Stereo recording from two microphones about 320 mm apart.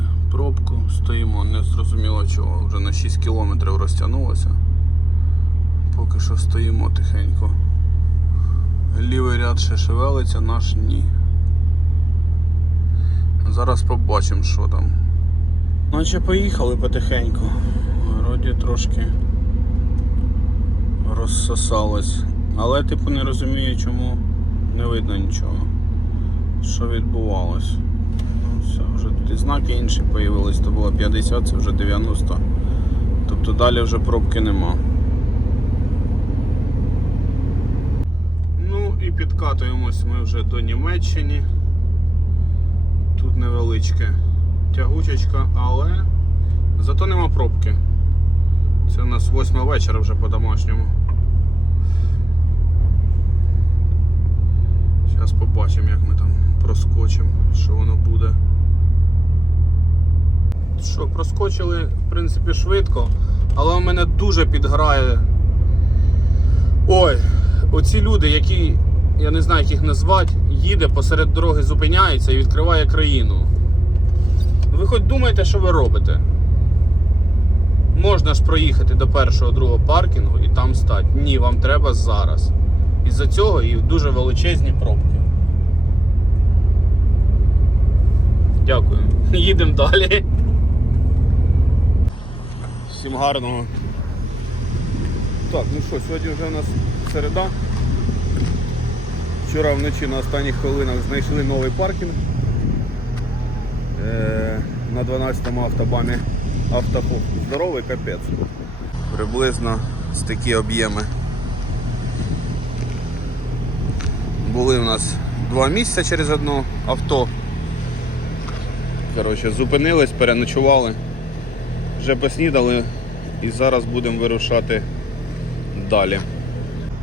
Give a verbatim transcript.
Пробку, стоїмо, не зрозуміло чого, вже на шість кілометрів розтягнулося. Поки що стоїмо тихенько. Лівий ряд ще шевелиться, наш ні. Зараз побачимо, що там. Наче поїхали потихеньку. Вроді трошки розсосалось. Але типу не розумію, чому не видно нічого. Що відбувалось. Ну все, вже тут і знаки інші появились. То було п'ятдесят, це вже дев'яносто. Тобто далі вже пробки нема. Ну і підкатуємось ми вже до Німеччини. Тут невеличке тягучечка, але зато нема пробки. Це у нас восьма вечора вже по-домашньому. Зараз побачимо, як ми там проскочимо, що воно буде. Що, проскочили, в принципі, швидко, але у мене дуже підграє. Ой, оці люди, які, я не знаю, як їх назвати, їде посеред дороги, зупиняється і відкриває країну. Ви хоч думаєте, що ви робите? Можна ж проїхати до першого-другого паркінгу і там стати. Ні, вам треба зараз. Із-за цього і дуже величезні пробки. Дякую. Їдемо далі. Всім гарного. Так, ну що, сьогодні вже у нас середа. Вчора вночі на останніх хвилинах знайшли новий паркінг. Е, на дванадцятому автобані. Автопул. Здоровий капець. Приблизно з такі об'єми. Були у нас два місця через одно авто. Коротше, зупинились, переночували, вже поснідали і зараз будемо вирушати далі.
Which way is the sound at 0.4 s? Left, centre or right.
Centre.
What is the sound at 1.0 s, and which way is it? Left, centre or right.
Speech, centre.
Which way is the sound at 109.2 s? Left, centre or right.
Centre.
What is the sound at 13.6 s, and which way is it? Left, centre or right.
Speech, centre.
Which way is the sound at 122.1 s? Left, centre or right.
Left.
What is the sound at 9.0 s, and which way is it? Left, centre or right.
Speech, centre.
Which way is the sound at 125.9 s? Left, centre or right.
Left.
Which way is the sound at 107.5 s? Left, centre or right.
Centre.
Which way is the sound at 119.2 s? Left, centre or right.
Left.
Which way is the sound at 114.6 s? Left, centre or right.
Centre.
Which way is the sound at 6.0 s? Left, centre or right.
Centre.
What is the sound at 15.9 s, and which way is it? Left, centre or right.
Speech, centre.